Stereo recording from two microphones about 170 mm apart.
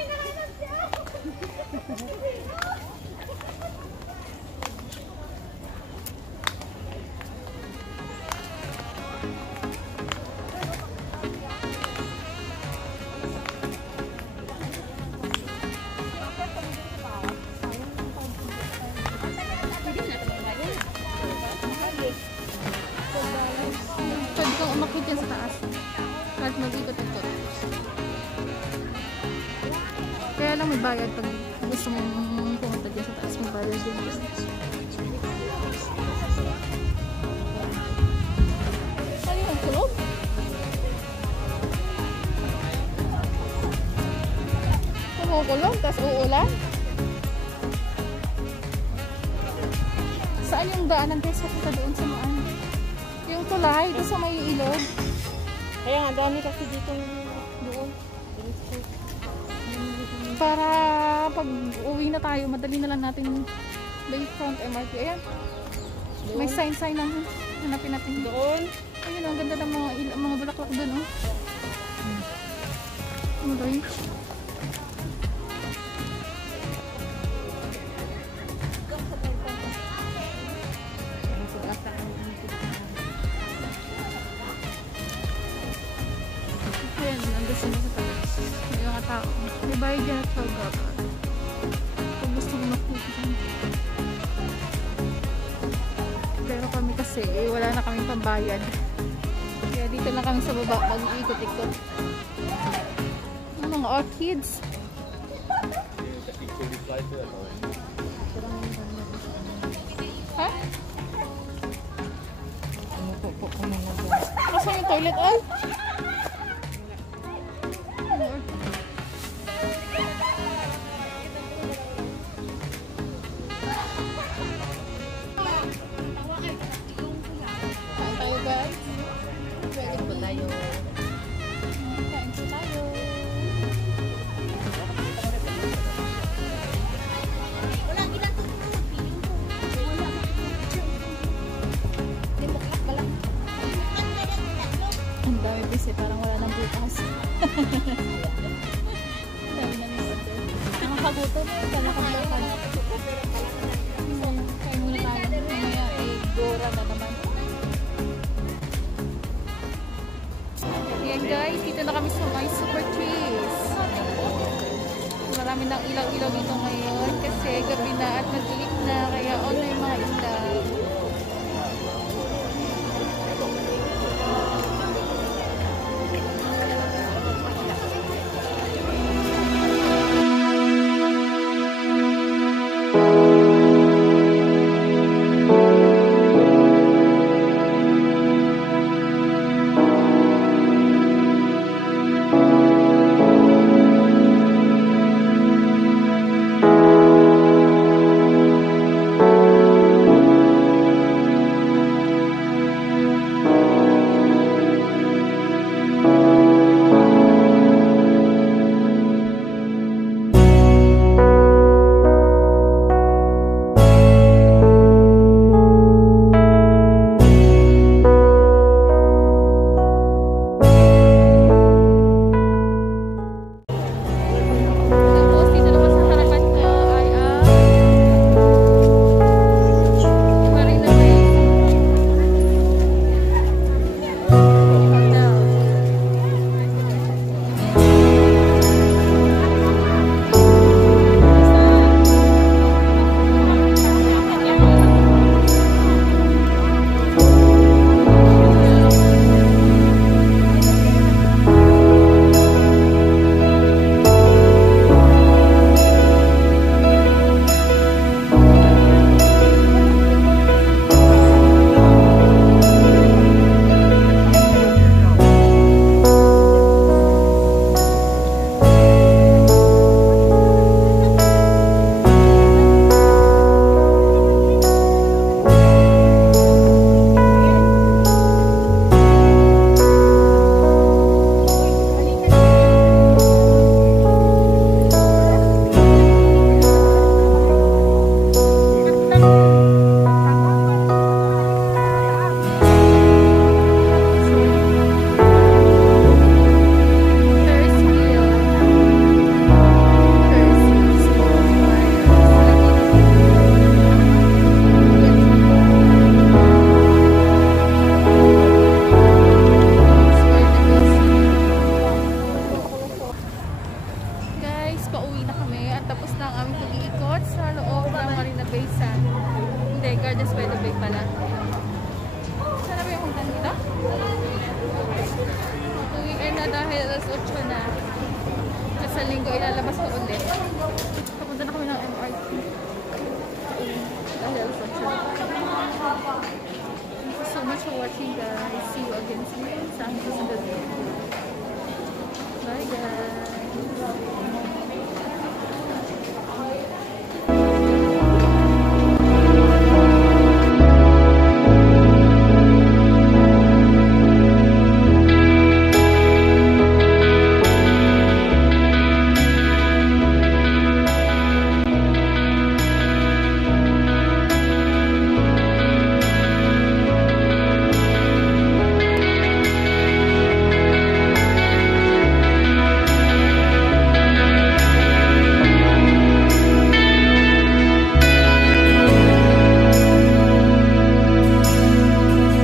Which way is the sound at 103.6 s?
5° left (ahead or behind).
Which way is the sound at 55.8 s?
35° right (ahead or behind).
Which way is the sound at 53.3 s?
15° left (ahead or behind).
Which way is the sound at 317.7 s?
10° left (ahead or behind).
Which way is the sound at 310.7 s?
Centre (ahead or behind).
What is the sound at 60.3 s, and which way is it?
A woman's voice, 15° left (ahead or behind).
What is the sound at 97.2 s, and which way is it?
Speech, 5° left (ahead or behind).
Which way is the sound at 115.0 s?
20° left (ahead or behind).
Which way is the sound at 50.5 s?
15° left (ahead or behind).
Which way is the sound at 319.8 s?
5° left (ahead or behind).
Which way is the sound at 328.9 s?
5° left (ahead or behind).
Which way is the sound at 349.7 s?
Centre (ahead or behind).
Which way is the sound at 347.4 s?
Centre (ahead or behind).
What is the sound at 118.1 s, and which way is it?
Music, 50° right (ahead or behind).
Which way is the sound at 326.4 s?
Centre (ahead or behind).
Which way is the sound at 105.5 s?
30° right (ahead or behind).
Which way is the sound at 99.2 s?
Centre (ahead or behind).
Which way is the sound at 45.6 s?
20° left (ahead or behind).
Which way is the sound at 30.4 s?
15° left (ahead or behind).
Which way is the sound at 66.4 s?
10° left (ahead or behind).